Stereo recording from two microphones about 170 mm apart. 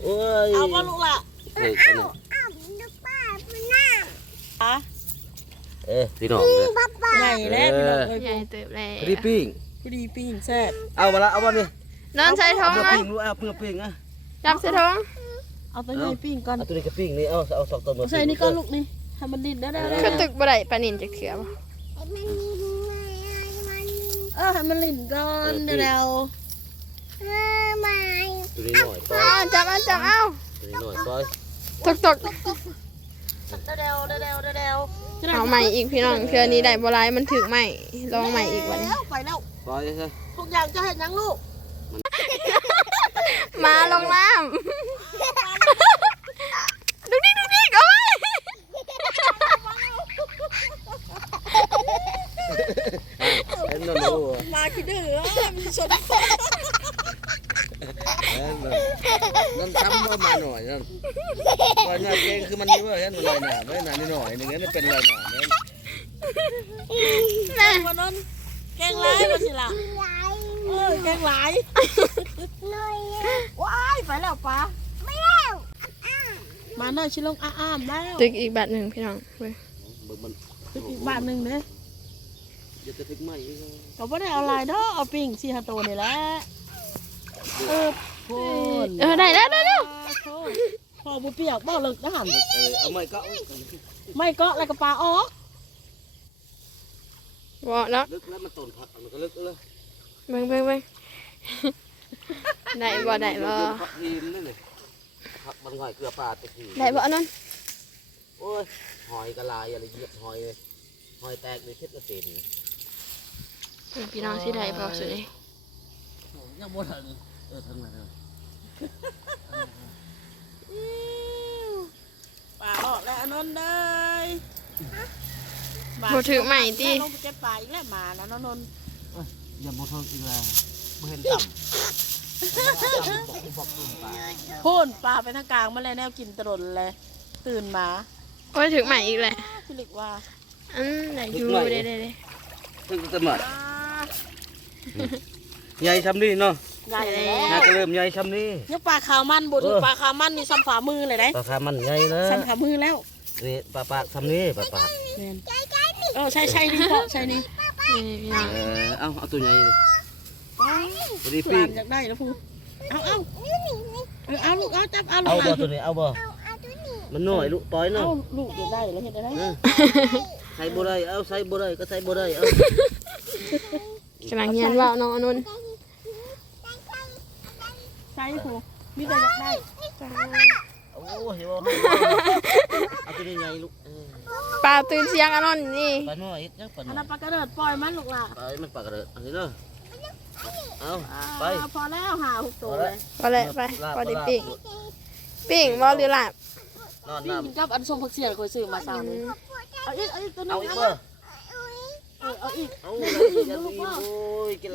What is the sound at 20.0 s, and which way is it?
Speech, centre (ahead or behind).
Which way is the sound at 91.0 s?
35° left (ahead or behind).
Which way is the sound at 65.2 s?
20° left (ahead or behind).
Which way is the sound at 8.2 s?
Centre (ahead or behind).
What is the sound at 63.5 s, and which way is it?
Speech, 60° left (ahead or behind).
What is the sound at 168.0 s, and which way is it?
Speech, 35° left (ahead or behind).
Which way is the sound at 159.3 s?
20° left (ahead or behind).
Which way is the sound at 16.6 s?
15° right (ahead or behind).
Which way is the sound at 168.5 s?
15° left (ahead or behind).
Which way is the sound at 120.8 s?
40° right (ahead or behind).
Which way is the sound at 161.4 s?
70° left (ahead or behind).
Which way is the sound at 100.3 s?
10° left (ahead or behind).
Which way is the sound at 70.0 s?
40° right (ahead or behind).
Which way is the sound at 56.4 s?
35° left (ahead or behind).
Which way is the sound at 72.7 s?
5° left (ahead or behind).